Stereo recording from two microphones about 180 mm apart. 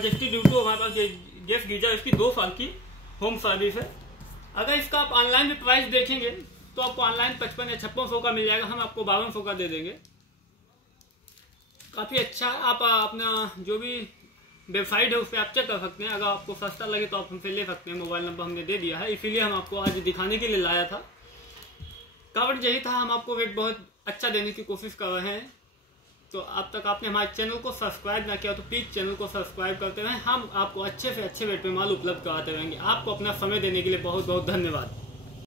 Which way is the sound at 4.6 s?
15° left (ahead or behind).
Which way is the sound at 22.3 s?
15° left (ahead or behind).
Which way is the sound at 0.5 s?
30° left (ahead or behind).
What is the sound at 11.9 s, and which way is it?
Speech, 20° left (ahead or behind).